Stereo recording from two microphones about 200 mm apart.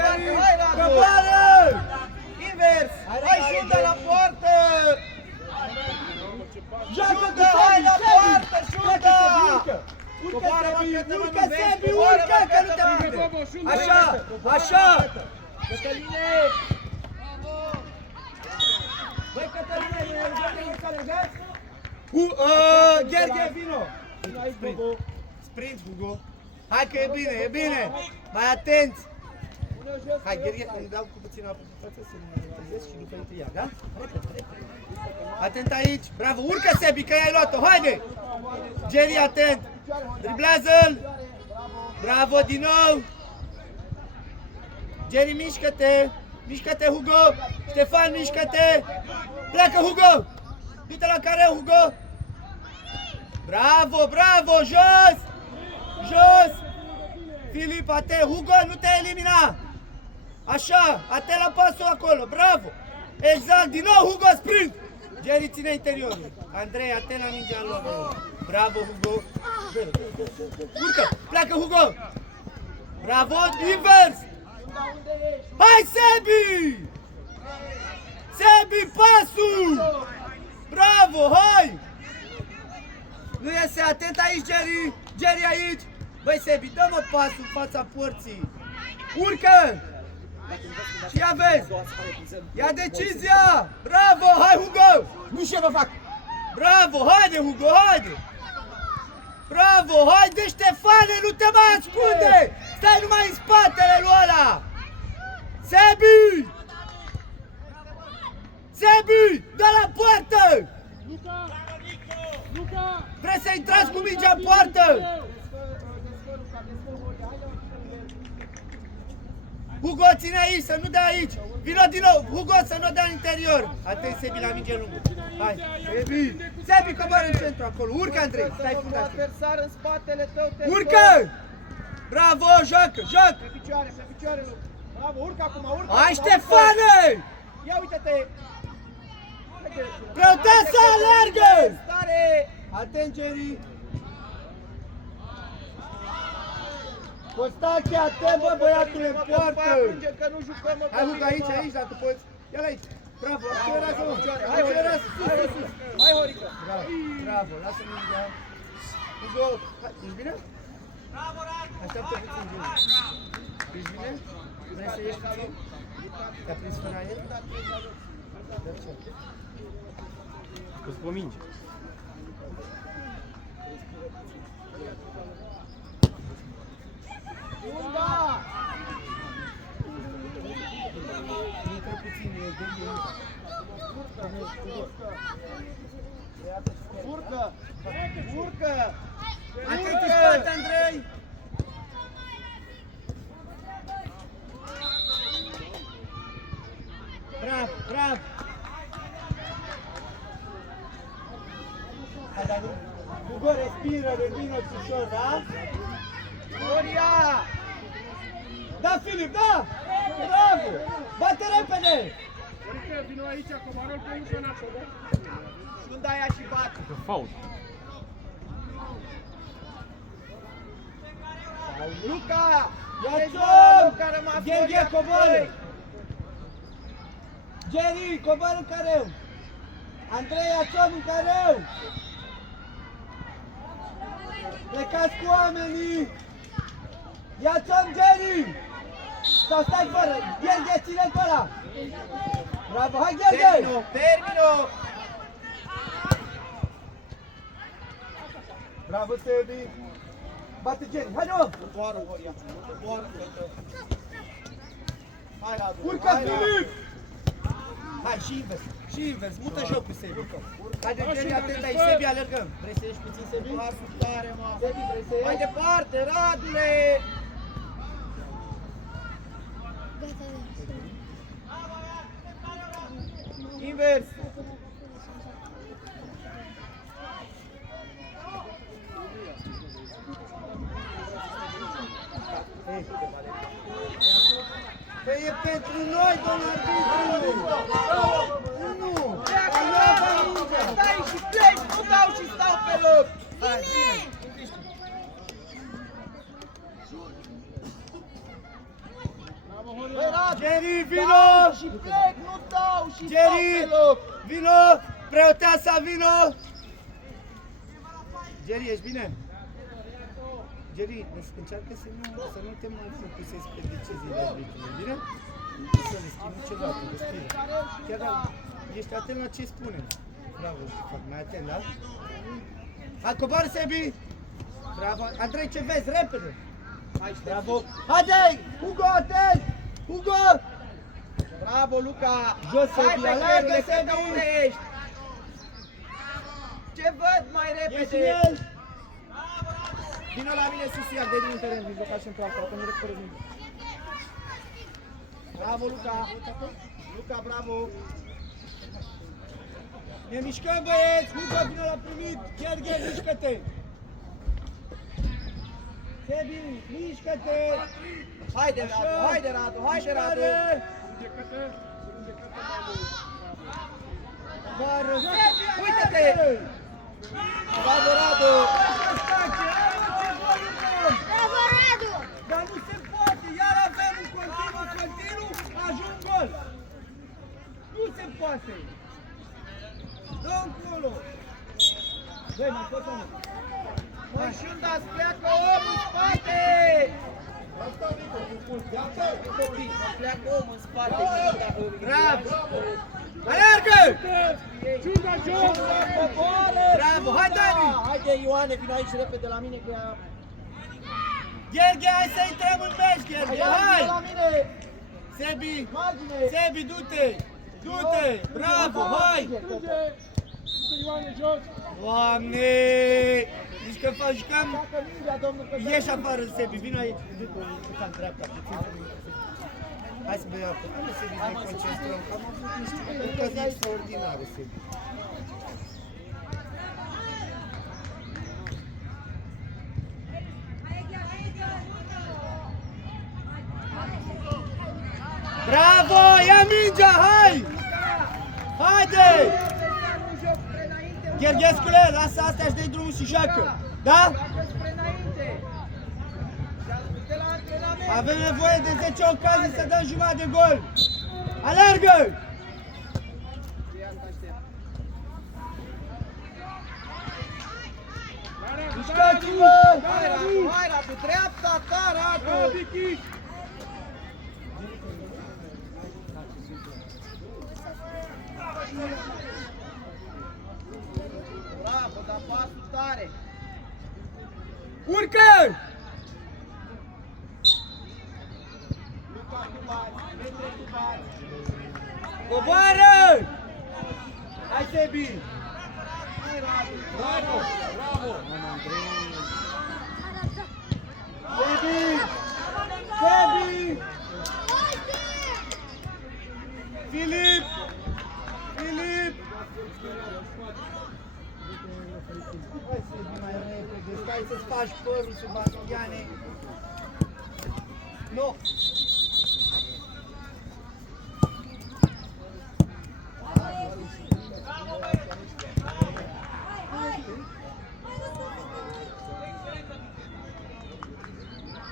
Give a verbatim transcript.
Campana! Invers! Ajuda na porta! Ajuda! Vai na porta! Ajuda! Urcă, urcă, Sebi, urcă, că nu te prinde! Așa, așa! Cătăline! Băi, Cătăline, nu să alergați? Gheorghe, vino! Sprint, Hugo! Hai că e bine, e bine! Mai atenți! Hai, Gheorghe, îmi dau cu puțin apă pe față să ne trezesc și după îi ia, da? Atent aici! Bravo! Urcă, Sebi, că i-ai luat-o! Haide! Geri, atent! Driblează-l! Bravo, din nou! Geri, mișcă-te! Mișcă-te, Hugo! Ștefan, mișcă-te! Pleacă, Hugo! Du-te la care, Hugo! Bravo, bravo! Jos! Jos! Filip, atent! Hugo, nu te elimina! Așa! Atent la pasul acolo! Bravo! Exact! Din nou, Hugo, sprint! Geri, ține interiorul! Andrei, atent la mingea lor! Bravo, Hugo! Urcă! Pleacă, Hugo! Bravo! Invers! Hai, Sebi! Sebi, pasul! Bravo, hai! Nu iese, atent aici, Geri! Geri aici! Băi, Sebi, dă-mă pasul în fața porții! Urcă! Și ia vezi! Ia decizia! Bravo, hai, Hugo! Nu știu ce vă fac! Bravo, haide, Hugo, haide! Bravo, haide, Ștefane, nu te mai ascunde! Stai numai în spatele lui ăla! Sebi! Sebi! Dă la poartă! Vrei să intrați cu mingea în poartă? Hugo, ține aici, să nu dea aici! Vino din nou! Hugo, să nu dea în interior! Atent, Sebi, la minge lungă! Hai! Sebi! Sebi, coboară în centru acolo! Urcă, Andrei! Stai fundat! Adversar în spatele tău! Urcă! Bravo! Joacă! Joacă! Pe picioare, pe picioare! Bravo! Urcă acum! Urcă! Hai, Ștefane! Ia uite-te! Preotea să alergă! Stare! Atent, Geri! Costache, atent, bă, băiatul, în poartă! Hai, Hugo, aici, aici, dacă poți! Ia-l aici! Bravo, accelerează, mă! Accelerează, sus, sus, sus! Hai, Horică! Bravo, bravo, lasă mingea! Hugo, hai, ești bine? Bravo, Radu! Așteaptă puțin, Geri! Ești bine? Vrei să ieși puțin? Te-a prins fără aer? De ce? Că-ți pominge! Unda! Intră puțin, e de urcă! Urcă! Atent în spate, Andrei! Bravo, bravo! Hai, Dani! Hugo, respiră, revino-ți ușor, da? Gloria! Da, Filip, da! Bravo! Bate repede! Uite, vino aici, comarul pe ușă în acolo. Și unde aia și bate? Că fault. Luca! Ia-ți-o! Gheorghe, coboară! Geri, coboară în careu! Andrei, ia-ți-o în careu! Plecați cu oamenii! Ia-ți-o, Geri! Sau stai fără! Gheorghe, ține-l pe ăla! Bravo, hai, Gheorghe! Termino! Termino! Bravo, Sebi! Bate, Geri! Haide, mă! Coboară, Horia! Coboară, hai, Radu! Urcă, Filip! Hai, și invers! Și invers! Mută jocul, Sebi! Haide, Geri, atent aici! Sebi, alergăm! Vrei să ieși puțin, Sebi? Sebi, vrei să ieși? Mai departe, Radule! Invers! To e pentru noi, domnul arbitru! Nu! Stai și pleci, nu dau și stau pe loc! Bine! Geri, vino! Și plec, nu dau și stau pe loc! Vino! Preoteasa, vino! Geri, ești bine? Geri, încearcă să nu, să nu te mai focusezi pe deciziile arbitrului, bine? Nu să le schimbi niciodată, respiră. Chiar dacă ești atent la ce spunem. Bravo, Ștefan, mai atent, da? Hai, coboară, Sebi! Bravo! Andrei, ce vezi? Repede! Hai, bravo! Haide! Hugo, atent! Hugo! Bravo, Luca! Jos, Sebi, alergă, Sebi! Unde ești? Ce văd mai repede? Ești Vino la mine sus, iar de din teren, din blocaș în toată, că nu recuperez nimic. Bravo, Luca! Luca, bravo! Ne mișcăm, băieți! Hugo, vino la primit! Gherghe, mișcă-te! Sebi, mișcă-te! Haide, Radu, haide, Radu, haide, Radu! Uite-te! Bravo, Radu! Bravo, Radu! Dar nu se poate, iar avem un continuu, continuu, ajung gol! Nu se poate! Dă încolo! Băi, mai pot să nu? Mășunda, pleacă omul în spate! Copii, pleacă omul în spate! Bravo! Alergă! Bravo! Hai, Dani! Haide, Ioane, vino aici repede la mine că... Gherghe, hai să intrăm în meci, Gherghe, hai! Sebi, Sebi, du-te! Du-te! Bravo, hai! Doamne! Zici că jucăm... Ieși afară, Sebi, vino aici. Du-te, du-te în dreapta, puțin. Hai să băia, cum să ne concentrăm? Am avut niște ocazii extraordinare, Sebi. Bravo! Ia mingea, hai! Haide! Gherghescule, lasă astea și dă-i drumul și joacă. Da? Avem nevoie de zece ocazii să dăm jumătate de gol. Alergă! Mișcați-vă! Hai, Radu, hai, Radu, dreapta ta, Radu! Bravo, dar pasul tare! Urcă! Coboară! Hai, Sebi! Hai, Radu! Bravo! Bravo! Sebi! Sebi! Filip! Filip! Hai, Sebi, mai repede! Stai să-ți faci părul, Sebastiane! Nu!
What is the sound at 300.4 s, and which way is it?
A man's voice, 40° left (ahead or behind).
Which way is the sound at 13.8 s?
55° left (ahead or behind).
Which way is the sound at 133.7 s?
40° right (ahead or behind).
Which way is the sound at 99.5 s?
45° left (ahead or behind).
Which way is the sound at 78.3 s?
40° left (ahead or behind).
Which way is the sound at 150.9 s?
45° left (ahead or behind).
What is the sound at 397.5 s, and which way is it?
A man's voice, 30° right (ahead or behind).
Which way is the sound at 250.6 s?
20° left (ahead or behind).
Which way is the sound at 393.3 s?
60° left (ahead or behind).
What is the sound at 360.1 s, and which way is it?
A man's voice, 40° left (ahead or behind).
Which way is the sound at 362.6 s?
5° left (ahead or behind).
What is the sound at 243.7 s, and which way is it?
A man's voice, 40° right (ahead or behind).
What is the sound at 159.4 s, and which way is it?
A man's voice, 50° left (ahead or behind).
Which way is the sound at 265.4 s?
40° right (ahead or behind).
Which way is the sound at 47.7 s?
45° left (ahead or behind).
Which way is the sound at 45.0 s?
45° left (ahead or behind).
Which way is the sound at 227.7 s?
35° left (ahead or behind).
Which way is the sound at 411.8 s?
40° left (ahead or behind).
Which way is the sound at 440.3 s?
50° right (ahead or behind).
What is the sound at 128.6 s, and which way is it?
Speech, 50° right (ahead or behind).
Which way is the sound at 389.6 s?
50° right (ahead or behind).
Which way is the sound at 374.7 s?
60° left (ahead or behind).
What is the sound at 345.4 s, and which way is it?
A man's voice, 45° right (ahead or behind).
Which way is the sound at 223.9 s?
45° right (ahead or behind).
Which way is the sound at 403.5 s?
40° left (ahead or behind).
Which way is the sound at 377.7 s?
60° left (ahead or behind).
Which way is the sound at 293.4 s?
60° left (ahead or behind).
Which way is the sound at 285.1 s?
45° left (ahead or behind).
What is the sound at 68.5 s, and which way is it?
A man's voice, 40° left (ahead or behind).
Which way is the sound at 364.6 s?
50° left (ahead or behind).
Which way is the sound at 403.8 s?
20° right (ahead or behind).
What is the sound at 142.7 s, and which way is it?
Speech, 30° left (ahead or behind).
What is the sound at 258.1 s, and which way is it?
A man's voice, 35° left (ahead or behind).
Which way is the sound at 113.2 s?
45° left (ahead or behind).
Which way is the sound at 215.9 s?
45° right (ahead or behind).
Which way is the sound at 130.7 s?
55° left (ahead or behind).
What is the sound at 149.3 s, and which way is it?
Speech, 40° left (ahead or behind).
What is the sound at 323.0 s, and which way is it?
A man's voice, 50° left (ahead or behind).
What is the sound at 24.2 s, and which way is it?
Speech, 30° right (ahead or behind).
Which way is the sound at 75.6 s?
40° left (ahead or behind).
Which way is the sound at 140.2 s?
45° left (ahead or behind).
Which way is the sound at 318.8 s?
45° left (ahead or behind).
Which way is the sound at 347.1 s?
40° right (ahead or behind).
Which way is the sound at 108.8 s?
45° left (ahead or behind).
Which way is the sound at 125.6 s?
35° right (ahead or behind).